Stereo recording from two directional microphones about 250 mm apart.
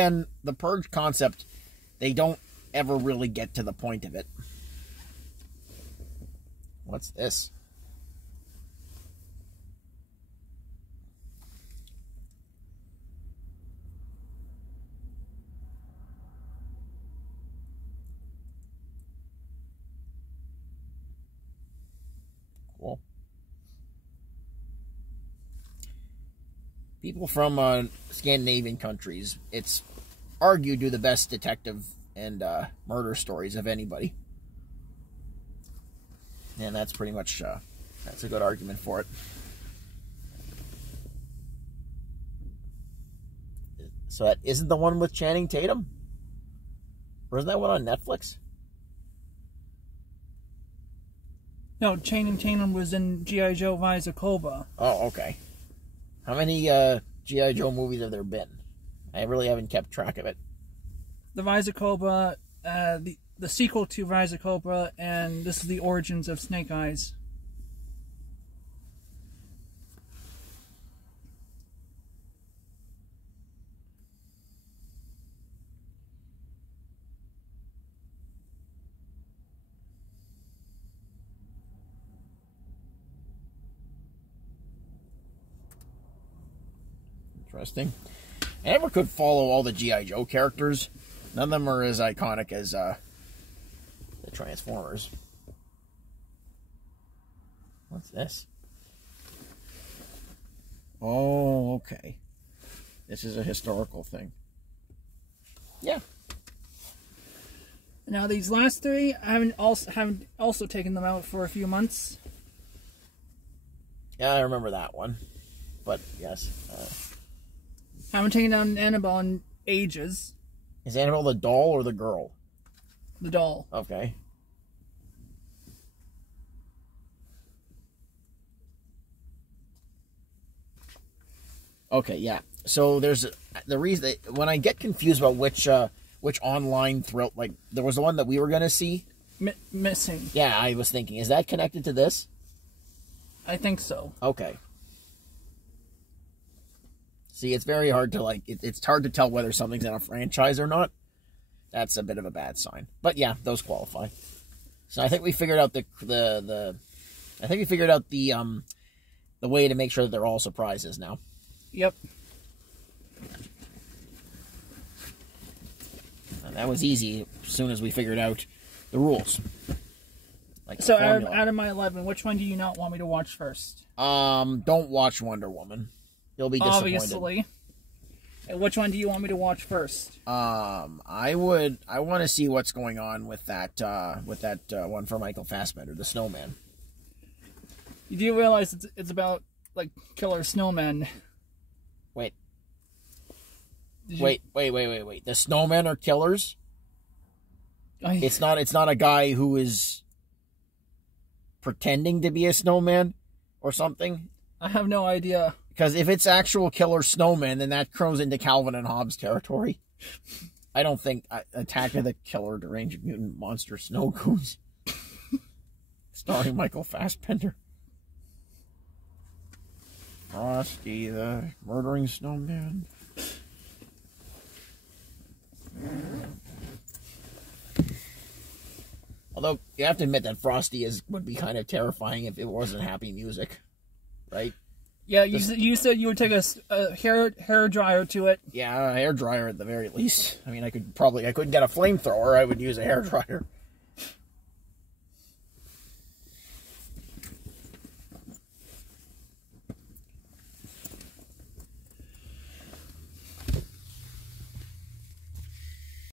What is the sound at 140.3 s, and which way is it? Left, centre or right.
Speech, centre.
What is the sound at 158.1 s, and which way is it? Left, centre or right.
Speech, centre.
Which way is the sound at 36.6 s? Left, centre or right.
Centre.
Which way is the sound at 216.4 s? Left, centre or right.
Centre.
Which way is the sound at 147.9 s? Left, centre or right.
Centre.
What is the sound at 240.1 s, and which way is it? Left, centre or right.
Speech, centre.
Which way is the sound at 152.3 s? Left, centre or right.
Centre.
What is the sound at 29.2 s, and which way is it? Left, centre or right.
Speech, centre.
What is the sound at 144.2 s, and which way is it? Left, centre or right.
Speech, centre.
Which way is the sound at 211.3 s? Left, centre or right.
Centre.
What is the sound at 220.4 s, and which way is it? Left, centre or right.
Speech, centre.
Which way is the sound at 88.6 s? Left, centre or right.
Centre.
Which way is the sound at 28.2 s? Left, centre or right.
Centre.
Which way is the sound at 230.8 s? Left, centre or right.
Centre.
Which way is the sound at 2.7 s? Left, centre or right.
Centre.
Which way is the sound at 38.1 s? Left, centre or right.
Centre.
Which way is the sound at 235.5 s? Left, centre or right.
Left.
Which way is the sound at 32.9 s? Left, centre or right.
Centre.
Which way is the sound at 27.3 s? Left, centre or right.
Centre.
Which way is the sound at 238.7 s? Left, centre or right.
Centre.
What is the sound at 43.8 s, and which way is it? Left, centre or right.
Speech, centre.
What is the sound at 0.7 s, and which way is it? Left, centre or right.
Speech, centre.